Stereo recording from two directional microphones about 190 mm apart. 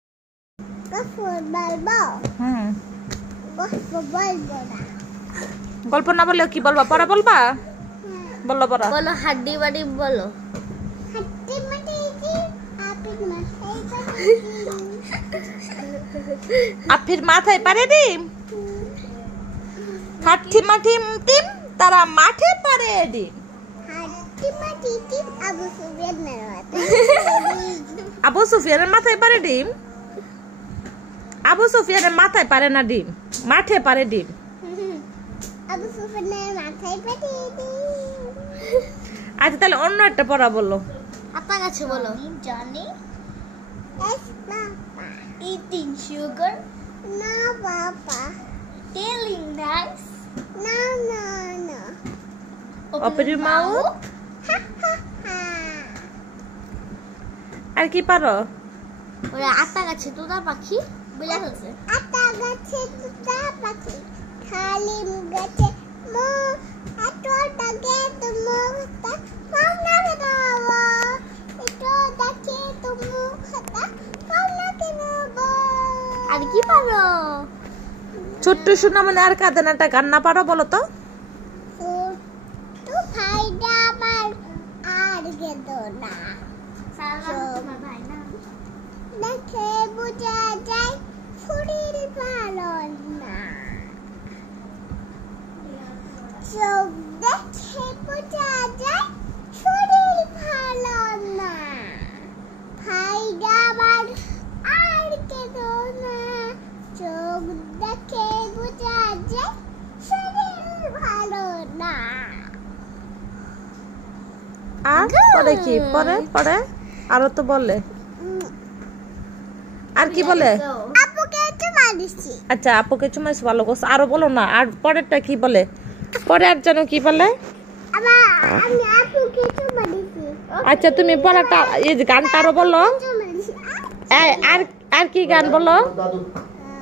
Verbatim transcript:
গল্প না বললে কি বলবা পরে বলবা বলো পরে বলো হাড্ডি বাড়ি বলো হাড্ডি বাড়ি কি আপির মাথায় আপির মাথায় পারে ডিম হাড্ডি মাটি টিম তারা মাঠে পারে ডিম হাড্ডি মাটি টিম আবু সুফিয়ানের মাথায় আবু সুফিয়ানের মাথায় পারে ডিম আবু সুফিয়ানের মাথায় পারে না ডিম মাঠে পারে ডিম আবু সুফিয়ানের মাথায় পারে ডিম আচ্ছা তাহলে অন্য একটা পড়া বলো আপা কাছে বলো জনি এস পাপা ইটিং সুগার না পাপা টেলিং লাইস না না না ওপেন ইউর মাউথ আর কি পারো ওরা আতা গাছে তোতা পাখি বলে আছে আতা গাছে তোতা পাখি হালিম গাছে মো এটো দাগে তুমুটা পাওনা কেনাবো এটো দাগে তুমুটা পাওনা কেনাবো আর কি পারো ছোট্ট সোনা মানে আর কাঁদে না একটা গান পারো বলো তো তো ফায়দা আমার আর গেদো না সালাম ভাই না দেখে বুঝা যায় শরীর ভালো না চোখ দেখে বুঝা যায় শরীর ভালো না ফায়দা আমার আর গেদো না চোখ দেখে বুঝা যায় শরীর ভালো না আর পরে কি পরে পরে আরো তো বলে আর কি বলে আপুকে চুমা দিছি আচ্ছা আপুকে চুমা দিছি ভালো কথা আরো বলো না আর পরেরটা কি বলে পরে আর জানো কি বলে আবা আমি আপুকে চুমা দিছি আচ্ছা তুমি পরেরটা এই গানটা আরো বলো এই আর আর কি গান বলো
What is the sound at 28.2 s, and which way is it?
A woman's voice, 15° right (ahead or behind).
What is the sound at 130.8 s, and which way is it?
A woman's voice, 15° left (ahead or behind).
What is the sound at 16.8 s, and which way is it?
A woman's voice, centre (ahead or behind).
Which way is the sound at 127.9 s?
10° left (ahead or behind).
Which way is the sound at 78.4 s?
15° right (ahead or behind).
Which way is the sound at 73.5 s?
15° left (ahead or behind).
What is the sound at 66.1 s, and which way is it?
Babbling, 40° left (ahead or behind).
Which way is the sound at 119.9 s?
15° right (ahead or behind).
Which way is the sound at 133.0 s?
20° left (ahead or behind).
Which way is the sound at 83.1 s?
5° left (ahead or behind).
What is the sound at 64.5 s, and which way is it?
Child singing, 5° left (ahead or behind).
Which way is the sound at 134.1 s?
10° right (ahead or behind).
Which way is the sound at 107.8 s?
10° left (ahead or behind).